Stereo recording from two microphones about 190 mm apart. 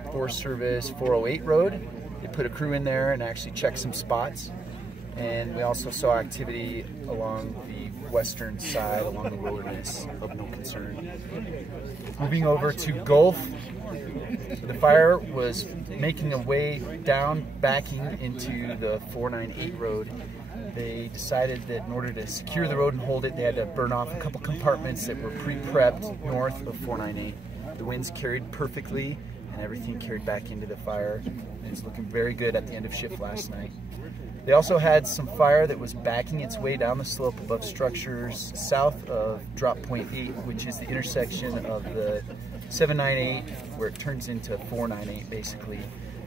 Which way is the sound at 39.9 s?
15° right (ahead or behind).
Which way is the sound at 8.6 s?
Centre (ahead or behind).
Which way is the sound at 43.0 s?
15° right (ahead or behind).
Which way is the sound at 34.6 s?
15° right (ahead or behind).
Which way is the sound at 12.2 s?
10° left (ahead or behind).